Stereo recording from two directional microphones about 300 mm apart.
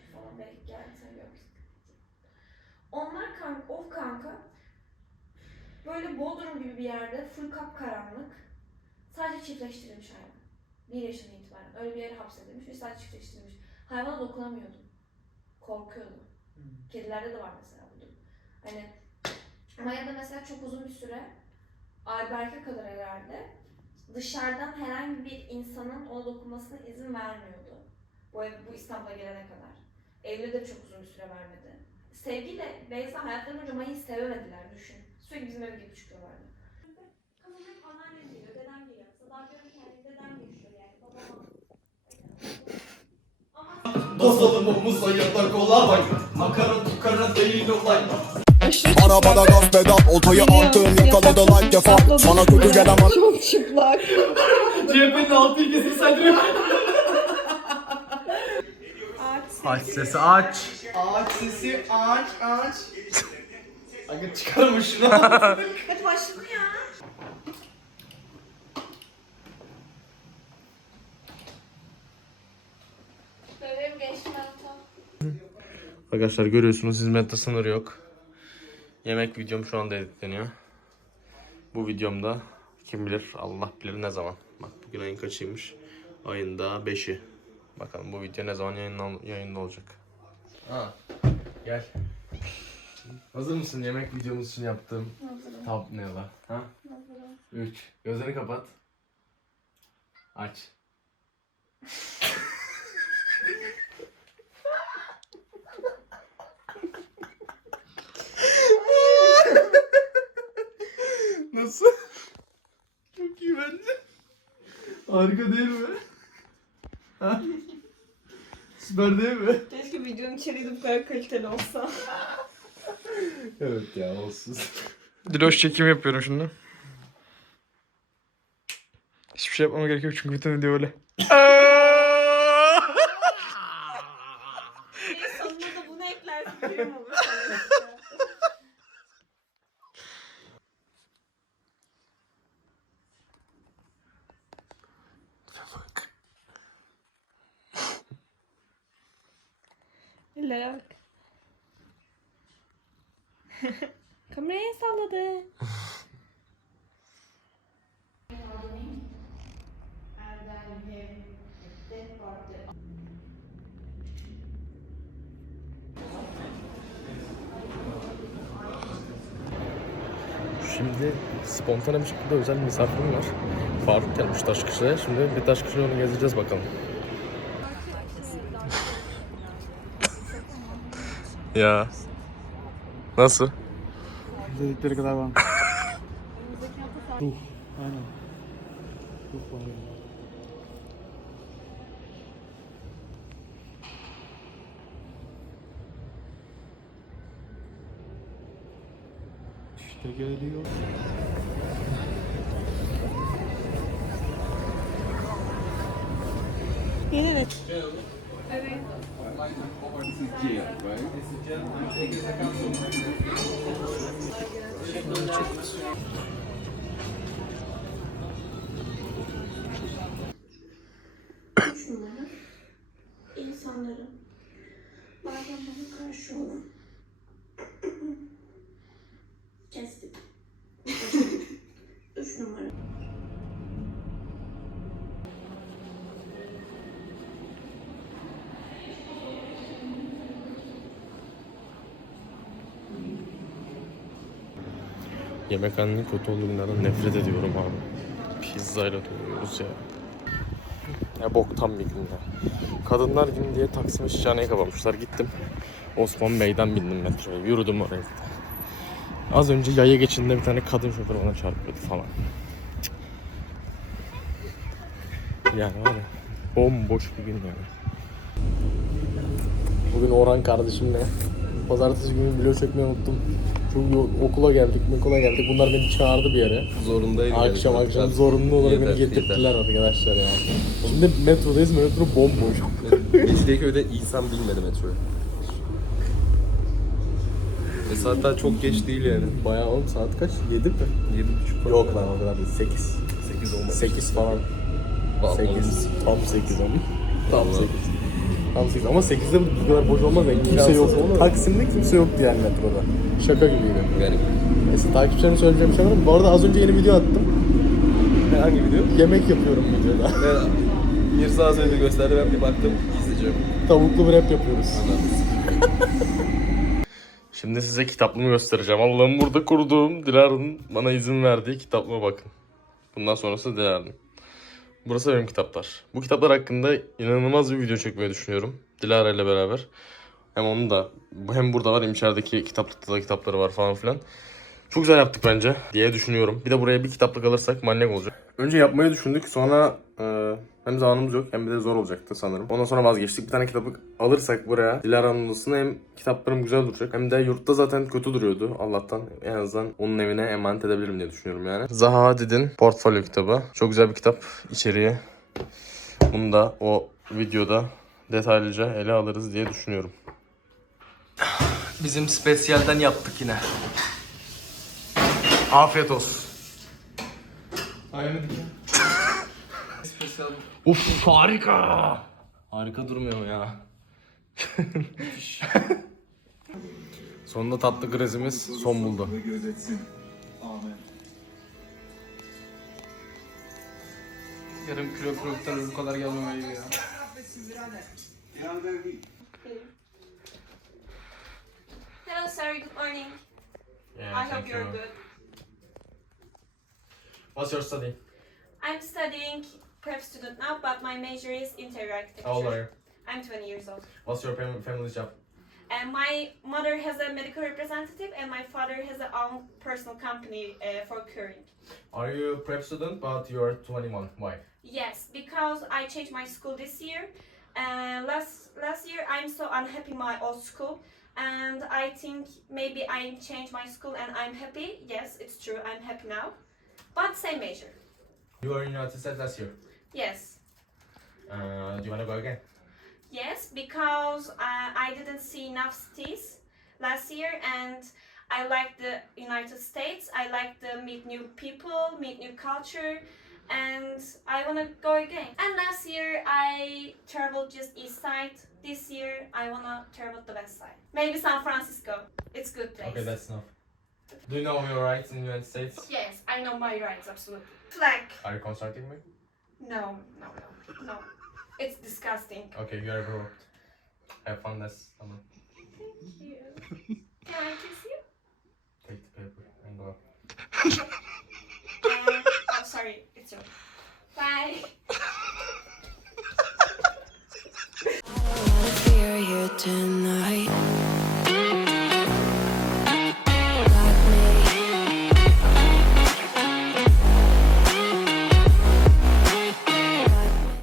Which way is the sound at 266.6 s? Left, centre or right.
Centre.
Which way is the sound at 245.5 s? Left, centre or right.
Centre.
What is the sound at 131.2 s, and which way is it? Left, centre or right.
Wail, centre.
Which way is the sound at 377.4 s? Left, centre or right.
Centre.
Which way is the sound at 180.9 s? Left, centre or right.
Centre.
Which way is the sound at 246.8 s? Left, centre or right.
Centre.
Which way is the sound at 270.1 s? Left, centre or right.
Centre.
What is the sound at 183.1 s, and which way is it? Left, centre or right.
A man's voice, centre.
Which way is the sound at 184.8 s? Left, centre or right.
Centre.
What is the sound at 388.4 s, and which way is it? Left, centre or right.
A man's voice, centre.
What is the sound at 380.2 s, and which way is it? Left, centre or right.
Music, centre.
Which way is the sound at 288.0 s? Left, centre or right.
Centre.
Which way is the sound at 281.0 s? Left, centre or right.
Centre.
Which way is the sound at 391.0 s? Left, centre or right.
Centre.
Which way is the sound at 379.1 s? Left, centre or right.
Centre.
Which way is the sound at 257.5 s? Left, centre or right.
Centre.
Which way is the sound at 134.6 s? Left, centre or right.
Centre.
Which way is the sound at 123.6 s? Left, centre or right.
Centre.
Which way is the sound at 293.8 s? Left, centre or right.
Centre.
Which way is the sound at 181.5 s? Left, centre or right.
Centre.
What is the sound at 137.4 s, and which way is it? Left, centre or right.
Laughter, centre.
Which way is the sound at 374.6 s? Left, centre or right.
Centre.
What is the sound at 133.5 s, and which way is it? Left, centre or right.
Wail, centre.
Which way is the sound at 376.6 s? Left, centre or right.
Centre.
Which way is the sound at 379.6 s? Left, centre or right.
Centre.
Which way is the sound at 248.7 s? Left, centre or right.
Centre.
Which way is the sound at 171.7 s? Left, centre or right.
Centre.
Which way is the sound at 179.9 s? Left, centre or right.
Centre.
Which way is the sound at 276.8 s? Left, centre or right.
Centre.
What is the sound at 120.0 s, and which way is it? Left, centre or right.
Speech, right.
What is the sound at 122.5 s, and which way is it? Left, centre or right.
Chicken, centre.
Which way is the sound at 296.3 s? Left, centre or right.
Left.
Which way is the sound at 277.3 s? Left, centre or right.
Centre.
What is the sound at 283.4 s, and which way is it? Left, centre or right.
Speech, centre.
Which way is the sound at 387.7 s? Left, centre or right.
Centre.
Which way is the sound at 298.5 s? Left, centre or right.
Centre.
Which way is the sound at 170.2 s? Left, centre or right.
Centre.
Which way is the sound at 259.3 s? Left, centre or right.
Centre.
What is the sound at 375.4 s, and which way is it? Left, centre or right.
Cough, centre.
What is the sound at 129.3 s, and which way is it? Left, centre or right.
Speech, centre.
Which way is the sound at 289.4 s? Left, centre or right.
Centre.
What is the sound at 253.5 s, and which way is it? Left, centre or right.
Speech, centre.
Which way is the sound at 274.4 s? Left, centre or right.
Centre.